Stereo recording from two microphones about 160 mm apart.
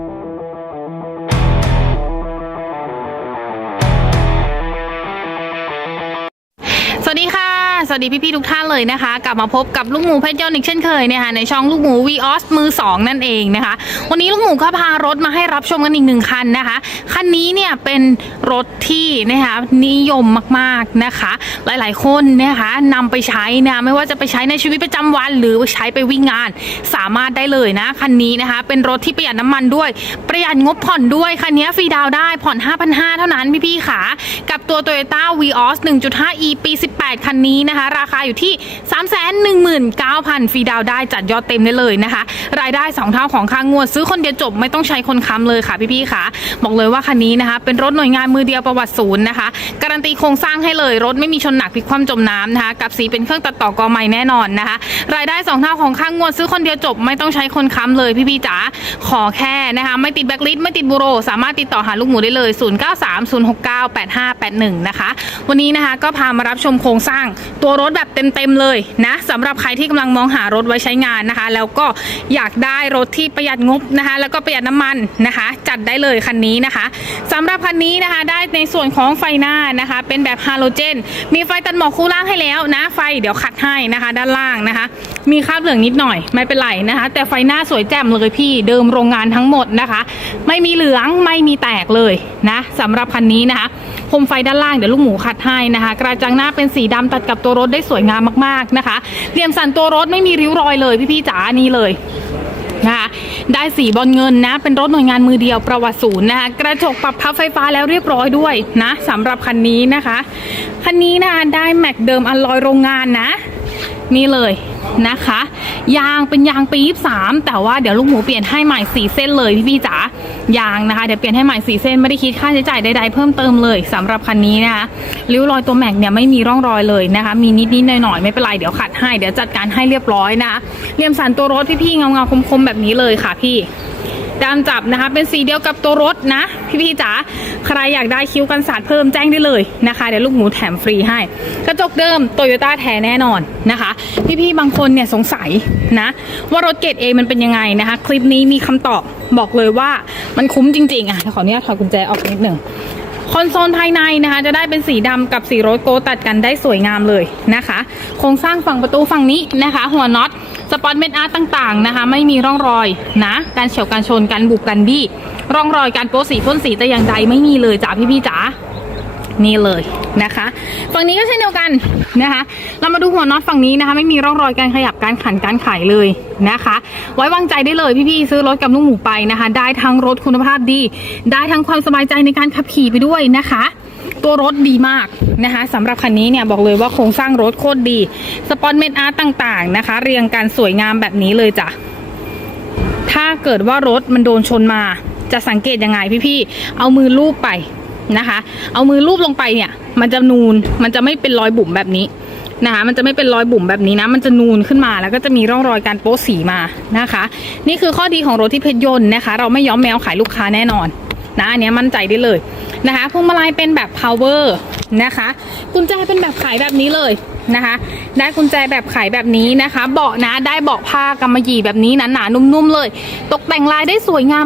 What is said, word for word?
สวัสดีค่ะสวัสดีพี่ๆทุกท่านเลยนะคะกลับมาพบกับลูกหมูเพชรยนต์อีกเช่นเคยนะคะในช่องลูกหมู วี ออส มือสองนั่นเองนะคะวันนี้ลูกหมูก็พารถมาให้รับชมกันอีกหนึ่งคันนะคะคันนี้เนี่ยเป็นรถที่นะคะนิยมมากๆนะคะหลายๆคนนะคะนำไปใช้นะไม่ว่าจะไปใช้ในชีวิตประจำวันหรือใช้ไปวิ่งงานสามารถได้เลยนะคันนี้นะคะเป็นรถที่ประหยัดน้ำมันด้วยประหยัดงบผ่อนด้วยคันนี้ฟรีดาวได้ผ่อน ห้าพันห้าร้อย เท่านั้นพี่ๆค่ะกับตัว Toyota วี ออส หนึ่งจุดห้า อี ปีสิบแปดคันนี้นะคะราคาอยู่ที่ สามแสนหนึ่งหมื่นเก้าพัน ฟรีดาวได้จัดยอดเต็มได้เลยนะคะรายได้สองเท่าของค่างวดซื้อคนเดียวจบไม่ต้องใช้คนค้ำเลยค่ะพี่ๆค่ะบอกเลยว่าคันนี้นะคะเป็นรถหน่วยงานมือเดียวประวัติศูนย์นะคะการันตีโครงสร้างให้เลยรถไม่มีชนหนักพลิกคว่ำจมน้ำนะคะกับสีเป็นเครื่องตัดต่อกอใหม่แน่นอนนะคะรายได้สองเท่าของค่างวดซื้อคนเดียวจบไม่ต้องใช้คนค้ำเลยพี่ๆจ๋าขอแค่นะคะไม่ติดแบล็คลิสต์ไม่ติดบูโรสามารถติดต่อหาลูกหมูได้เลยศูนย์ เก้า สาม ศูนย์ หก เก้า แปด ห้า แปด หนึ่งนะคะวันนี้นะคะก็พามารับชมโครงสร้างตัวรถแบบเต็มๆเลยนะสำหรับใครที่กำลังมองหารถไว้ใช้งานนะคะแล้วก็อยากได้รถที่ประหยัดงบนะคะแล้วก็ประหยัดน้ำมันนะคะจัดได้เลยคันนี้นะคะสำหรับคันนี้นะคะได้ในส่วนของไฟหน้านะคะเป็นแบบฮาโลเจนมีไฟตัดหมอกคู่ล่างให้แล้วนะไฟเดี๋ยวขัดให้นะคะด้านล่างนะคะมีคราบเหลืองนิดหน่อยไม่เป็นไรนะคะแต่ไฟหน้าสวยแจ่มเลยพี่เดิมโรงงานทั้งหมดนะคะไม่มีเหลืองไม่มีแตกเลยนะสำหรับคันนี้นะคะโคมไฟด้านล่างเดี๋ยวลูกหมูขัดให้นะคะกระจังหน้าเป็นสีดำตัดกับตัวรถได้สวยงามมากๆนะคะเหลี่ยมสันตัวรถไม่มีริ้วรอยเลยพี่ๆจ๋านี่เลยนะคะได้สีบอลเงินนะเป็นรถหน่วยงานมือเดียวประวัติศูนย์นะคะกระจกปรับพับไฟฟ้าแล้วเรียบร้อยด้วยนะสำหรับคันนี้นะคะคันนี้นะคะได้แม็กเดิมอลลอยโรงงานนะนี่เลยนะคะยางเป็นยางปียี่สิบสามแต่ว่าเดี๋ยวลูกหมูเปลี่ยนให้ใหม่สี่เส้นเลยพี่ๆจ๋ายางนะคะเดี๋ยวเปลี่ยนให้ใหม่สี่เส้นไม่ได้คิดค่าใช้จ่ายใดๆเพิ่มเติมเลยสำหรับคันนี้นะคะริ้วรอยตัวแม็กเนี่ยไม่มีร่องรอยเลยนะคะมีนิดๆหน่อยๆไม่เป็นไรเดี๋ยวขัดให้เดี๋ยวจัดการให้เรียบร้อยนะเหลี่ยมสันตัวรถพี่ๆเงาๆคมๆแบบนี้เลยค่ะพี่ดามจับนะคะเป็นสีเดียวกับตัวรถนะพี่ๆจ๋าใครอยากได้คิ้วกันสาดเพิ่มแจ้งได้เลยนะคะเดี๋ยวลูกหมูแถมฟรีให้กระจกเดิมโตโยต้าแท้แน่นอนนะคะพี่ๆบางคนเนี่ยสงสัยนะว่ารถเกรด เอ มันเป็นยังไงนะคะคลิปนี้มีคำตอบบอกเลยว่ามันคุ้มจริงๆอ่ะขออนุญาตถอดกุญแจออกนิดหนึ่งคอนโซลภายในนะคะจะได้เป็นสีดำกับสีโรสโกลด์ตัดกันได้สวยงามเลยนะคะโครงสร้างฝั่งประตูฝั่งนี้นะคะหัวน็อตสปอตเม็ดอาร์ตต่างๆนะคะไม่มีร่องรอยนะการเฉี่ยวการชนการบุบกันบี้ร่องรอยการโป๊สีพ่นสีแต่อย่างใดไม่มีเลยจ้าพี่ๆจ๋านี่เลยนะคะฝั่งนี้ก็เช่นเดียวกันนะคะเรามาดูหัวน็อตฝั่งนี้นะคะไม่มีร่องรอยการขยับการขันการไขเลยนะคะไว้วางใจได้เลยพี่ๆซื้อรถกับลูกหมูไปนะคะได้ทั้งรถคุณภาพดีได้ทั้งความสบายใจในการขับขี่ไปด้วยนะคะตัวรถดีมากนะคะสำหรับคันนี้เนี่ยบอกเลยว่าโครงสร้างรถโคตรดีสปอตเม็ดอาร์ตต่างๆนะคะเรียงกันสวยงามแบบนี้เลยจ้ะถ้าเกิดว่ารถมันโดนชนมาจะสังเกตยังไงพี่ๆเอามือลูบไปนะคะเอามือลูบลงไปเนี่ยมันจะนูนมันจะไม่เป็นรอยบุ๋มแบบนี้นะคะมันจะไม่เป็นรอยบุ๋มแบบนี้นะมันจะนูนขึ้นมาแล้วก็จะมีร่องรอยการโป๊สีมานะคะนี่คือข้อดีของรถที่เพชรยนต์นะคะเราไม่ย้อมแมวขายลูกค้าแน่นอนนะอันนี้มั่นใจได้เลยนะคะพวงมาลัยเป็นแบบ power นะคะกุญแจเป็นแบบไขแบบนี้เลยนะคะได้กุญแจแบบไขแบบนี้นะคะเบาะนะได้เบาะผ้ากำมะหยี่แบบนี้หนาๆนุ่มๆเลยตกแต่งลายได้สวยงาม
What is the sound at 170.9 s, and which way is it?
A woman's voice, 20° left (ahead or behind).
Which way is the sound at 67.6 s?
Centre (ahead or behind).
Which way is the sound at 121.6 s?
10° right (ahead or behind).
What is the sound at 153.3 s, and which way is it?
A woman's voice, centre (ahead or behind).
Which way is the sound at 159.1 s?
Centre (ahead or behind).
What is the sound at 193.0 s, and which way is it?
Speech, centre (ahead or behind).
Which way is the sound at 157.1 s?
5° left (ahead or behind).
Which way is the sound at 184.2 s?
15° left (ahead or behind).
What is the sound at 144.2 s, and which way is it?
Speech, 15° right (ahead or behind).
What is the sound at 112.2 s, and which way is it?
A woman's voice, 10° left (ahead or behind).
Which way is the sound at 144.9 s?
20° left (ahead or behind).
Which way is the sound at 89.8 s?
Centre (ahead or behind).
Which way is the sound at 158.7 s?
15° right (ahead or behind).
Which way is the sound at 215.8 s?
45° right (ahead or behind).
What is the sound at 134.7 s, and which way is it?
A woman's voice, 5° left (ahead or behind).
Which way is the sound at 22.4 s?
Centre (ahead or behind).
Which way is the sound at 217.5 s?
10° right (ahead or behind).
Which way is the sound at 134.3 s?
5° left (ahead or behind).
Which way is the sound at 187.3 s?
20° left (ahead or behind).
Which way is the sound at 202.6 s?
Centre (ahead or behind).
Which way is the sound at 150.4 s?
Centre (ahead or behind).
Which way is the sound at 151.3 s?
25° right (ahead or behind).